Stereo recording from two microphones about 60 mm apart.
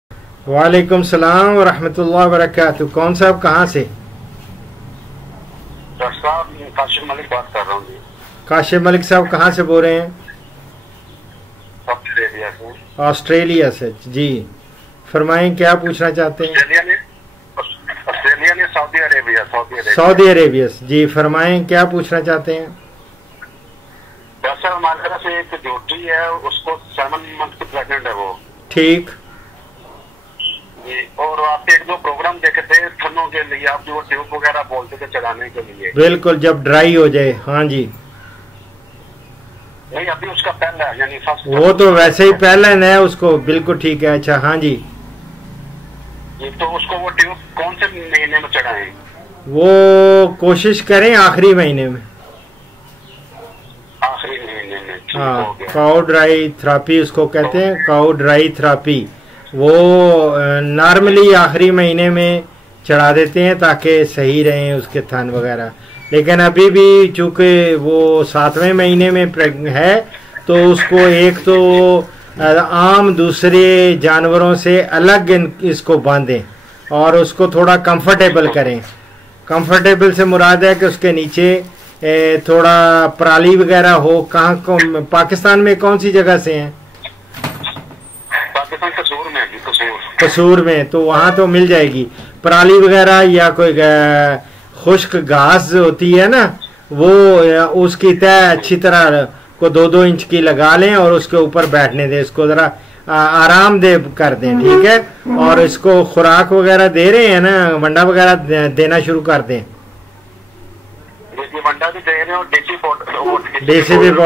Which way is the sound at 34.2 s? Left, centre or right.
Centre.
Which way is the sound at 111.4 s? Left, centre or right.
Right.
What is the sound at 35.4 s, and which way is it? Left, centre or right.
A man's voice, centre.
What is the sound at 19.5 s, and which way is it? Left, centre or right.
Speech, centre.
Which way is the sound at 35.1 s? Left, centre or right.
Right.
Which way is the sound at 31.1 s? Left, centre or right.
Centre.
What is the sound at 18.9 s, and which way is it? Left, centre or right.
Speech, centre.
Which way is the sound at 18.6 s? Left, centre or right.
Right.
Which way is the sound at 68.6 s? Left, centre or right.
Centre.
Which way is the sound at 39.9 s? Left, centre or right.
Centre.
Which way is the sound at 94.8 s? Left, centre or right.
Centre.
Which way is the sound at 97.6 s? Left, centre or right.
Centre.